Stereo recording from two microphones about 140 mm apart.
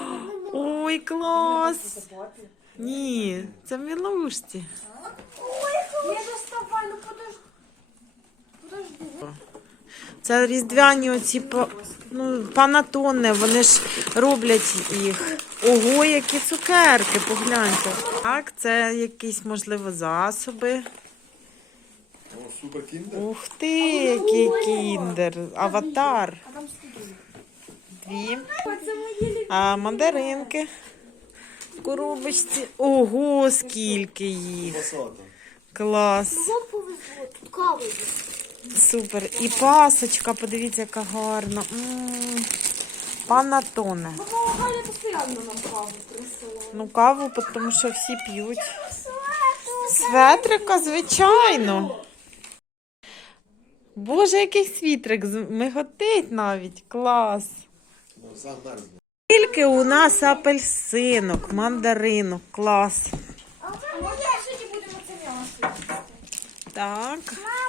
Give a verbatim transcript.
Ой, клас! Ні, це в Мілушці. Ой, не доставай, ну подожди. Подожди. Це різдвяні оці, ну, панатони, вони ж роблять їх. Ого, які цукерки, погляньте. Так, це якісь, можливо, засоби. О, супер кіндер. Ух ти, який кіндер. Аватар. Дві. А мандаринки в коробочці. Ого, скільки їх. Клас. Супер. І пасочка, подивіться, яка гарна. М-м-м. Панатоне. Галя постійно нам каву присилає. Ну, каву, тому що всі п'ють. Светрика, звичайно. Боже, який світрик. Миготить навіть. Клас. Скільки у нас апельсинок, мандаринок. Клас. А ми сьогодні будемо це м'ясо. Так.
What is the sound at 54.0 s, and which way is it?
A woman's voice, centre (ahead or behind).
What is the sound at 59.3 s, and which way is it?
Speech, 15° right (ahead or behind).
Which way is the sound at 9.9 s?
Centre (ahead or behind).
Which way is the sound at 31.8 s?
15° right (ahead or behind).